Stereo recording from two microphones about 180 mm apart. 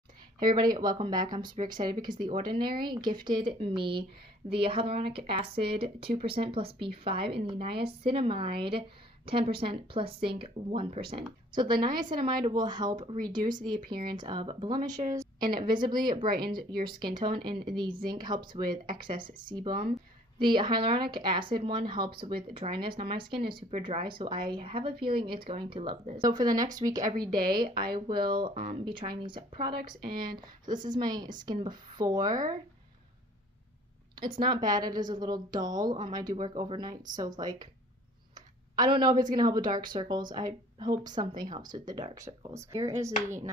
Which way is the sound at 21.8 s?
25° right (ahead or behind).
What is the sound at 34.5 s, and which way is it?
A woman's voice, 20° right (ahead or behind).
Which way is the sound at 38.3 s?
25° right (ahead or behind).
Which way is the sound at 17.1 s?
25° right (ahead or behind).